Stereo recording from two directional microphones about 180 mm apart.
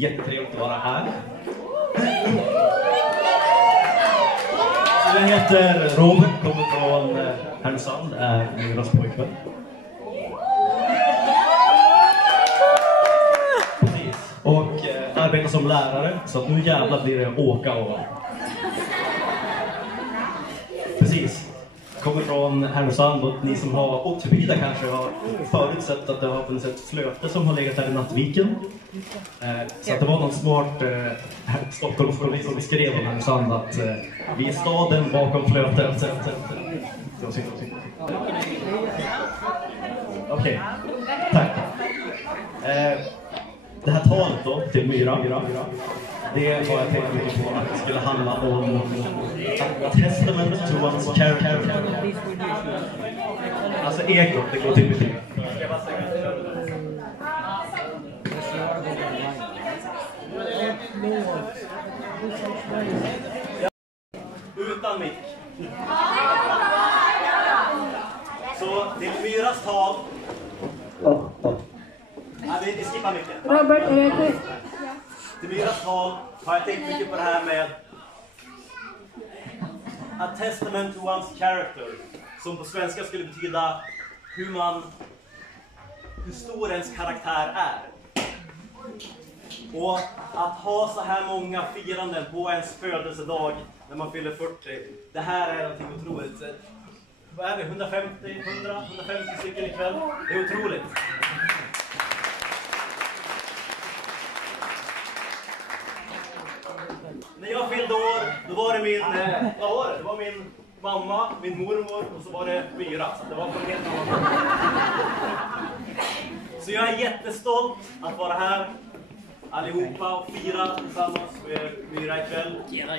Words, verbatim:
Jättetrevligt att vara här. Så jag heter Robert, kommer från Härnösand, är min röstpojkvän. Precis. Och eh, arbetar som lärare, så att nu jävlar blir det åka och... Precis. Kommer från Härnösand, och ni som har åkt förbi där kanske har förutsett att det har funnits ett flöte som har legat här i Nattviken. Eh, så att det var någon smart eh, Stockholmsjournalist som beskrev om Härnösand att eh, vi är staden bakom flötet. Okej, okay. Tack. Eh, det här talet då till Myra, det var jag tänkte mycket på att det skulle handla om testament to one's character. Alltså ego, det går till betyg. Utan mick. Så det är Myras tal. Ja, vi, vi skippar mycket. Robert, är det till Myras tal har jag tänkt mycket på det här med a testament to one's character, som på svenska skulle betyda hur man hur stor ens karaktär är. Och att ha så här många firanden på ens födelsedag när man fyller fyrtio, det här är någonting otroligt. Vad är det? hundrafemtio, hundra, hundrafemtio stycken ikväll. Det är otroligt. När jag fyllde år, då var det min, eh, vad var det? Det var min mamma, min mormor och så var det Myra. Så det var på en helt annan. Så jag är jättestolt att vara här allihopa och fira tillsammans med Myra ikväll.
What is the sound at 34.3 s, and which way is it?
Speech, 20° left (ahead or behind).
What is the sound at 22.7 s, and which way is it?
Speech, 20° left (ahead or behind).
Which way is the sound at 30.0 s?
20° left (ahead or behind).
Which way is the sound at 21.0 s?
20° left (ahead or behind).